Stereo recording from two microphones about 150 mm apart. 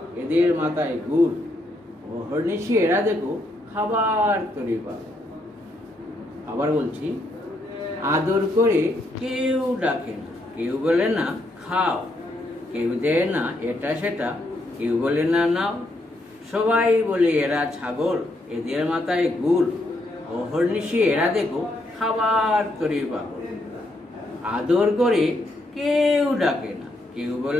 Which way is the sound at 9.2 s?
5° right (ahead or behind).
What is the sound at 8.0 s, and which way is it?
Speech, 15° right (ahead or behind).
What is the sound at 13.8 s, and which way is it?
Speech, 10° right (ahead or behind).